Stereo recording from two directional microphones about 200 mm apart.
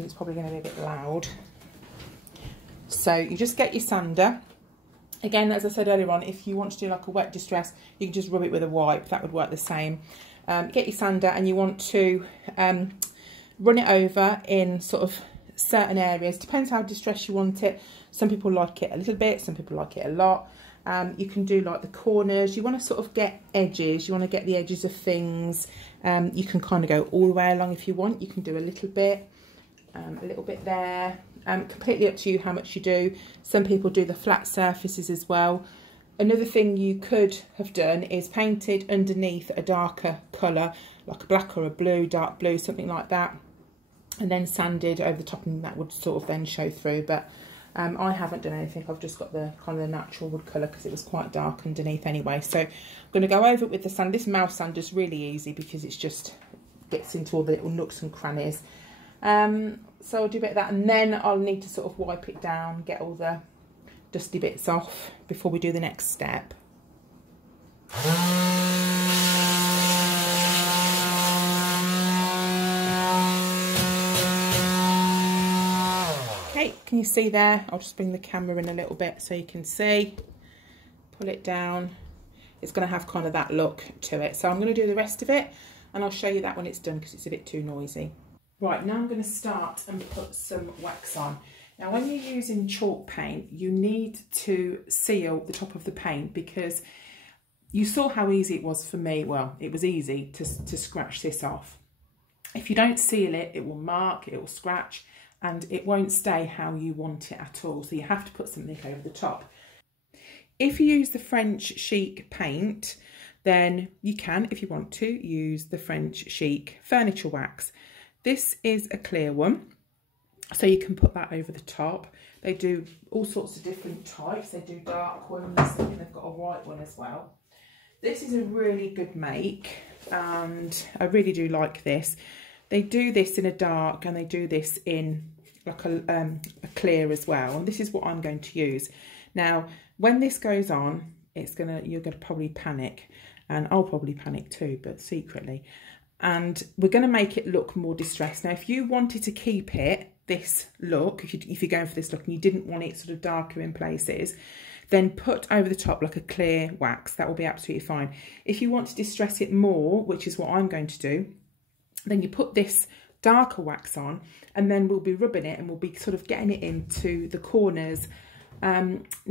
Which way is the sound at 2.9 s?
20° right (ahead or behind).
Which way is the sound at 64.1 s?
25° right (ahead or behind).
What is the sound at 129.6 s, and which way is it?
Speech, 50° left (ahead or behind).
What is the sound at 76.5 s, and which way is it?
Speech, 30° right (ahead or behind).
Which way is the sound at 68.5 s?
10° left (ahead or behind).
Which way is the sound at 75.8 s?
10° right (ahead or behind).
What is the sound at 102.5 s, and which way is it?
Speech, 45° left (ahead or behind).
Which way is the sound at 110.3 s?
50° left (ahead or behind).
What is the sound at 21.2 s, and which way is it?
Speech, 15° right (ahead or behind).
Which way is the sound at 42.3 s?
30° right (ahead or behind).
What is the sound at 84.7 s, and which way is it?
Speech, 25° right (ahead or behind).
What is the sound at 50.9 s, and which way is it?
Speech, 30° right (ahead or behind).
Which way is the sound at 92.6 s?
45° left (ahead or behind).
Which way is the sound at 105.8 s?
35° left (ahead or behind).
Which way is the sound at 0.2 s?
10° left (ahead or behind).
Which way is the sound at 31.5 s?
20° right (ahead or behind).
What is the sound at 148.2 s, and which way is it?
Speech, 45° left (ahead or behind).